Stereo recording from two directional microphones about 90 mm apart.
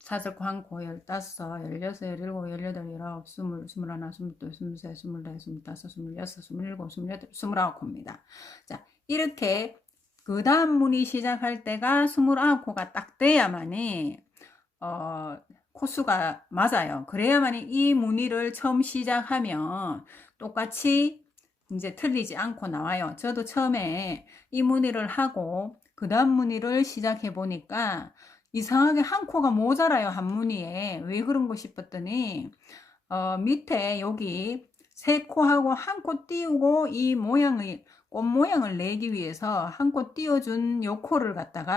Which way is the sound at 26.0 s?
35° left (ahead or behind).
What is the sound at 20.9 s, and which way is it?
Speech, 30° left (ahead or behind).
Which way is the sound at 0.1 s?
15° left (ahead or behind).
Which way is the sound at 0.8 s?
30° left (ahead or behind).